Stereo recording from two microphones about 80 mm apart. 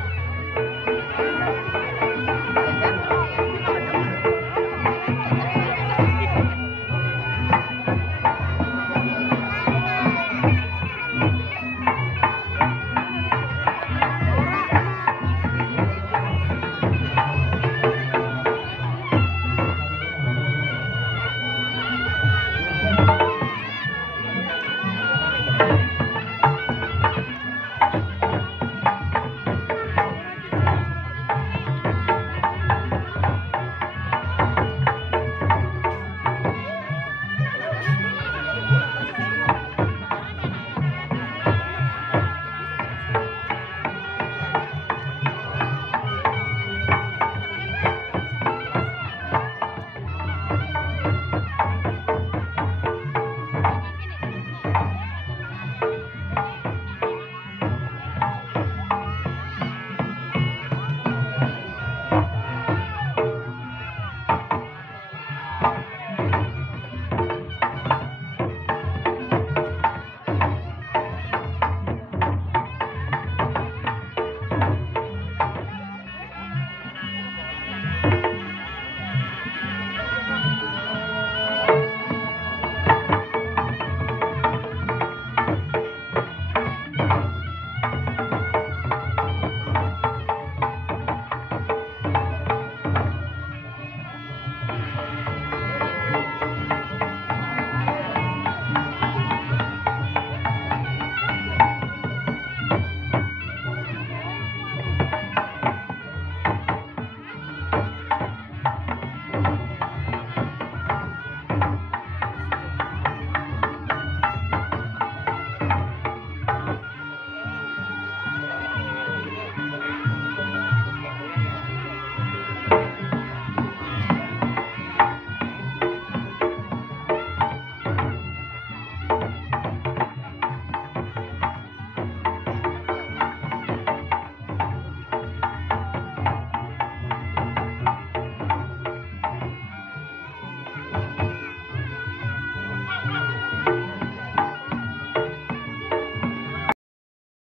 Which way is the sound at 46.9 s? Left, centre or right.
Centre.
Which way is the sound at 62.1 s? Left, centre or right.
Centre.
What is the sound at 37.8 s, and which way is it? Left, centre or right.
Music, centre.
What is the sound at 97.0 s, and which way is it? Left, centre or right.
Music, centre.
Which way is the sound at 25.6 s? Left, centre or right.
Left.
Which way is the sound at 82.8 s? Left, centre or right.
Left.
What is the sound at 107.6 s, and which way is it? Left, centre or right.
Music, left.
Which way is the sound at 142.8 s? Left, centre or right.
Centre.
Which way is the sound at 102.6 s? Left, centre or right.
Left.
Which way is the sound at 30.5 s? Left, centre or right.
Left.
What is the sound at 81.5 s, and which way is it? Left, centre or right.
Music, left.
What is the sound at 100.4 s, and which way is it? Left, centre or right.
Music, left.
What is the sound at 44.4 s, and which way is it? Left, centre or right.
Music, centre.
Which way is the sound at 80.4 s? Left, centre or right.
Left.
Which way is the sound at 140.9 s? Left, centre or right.
Left.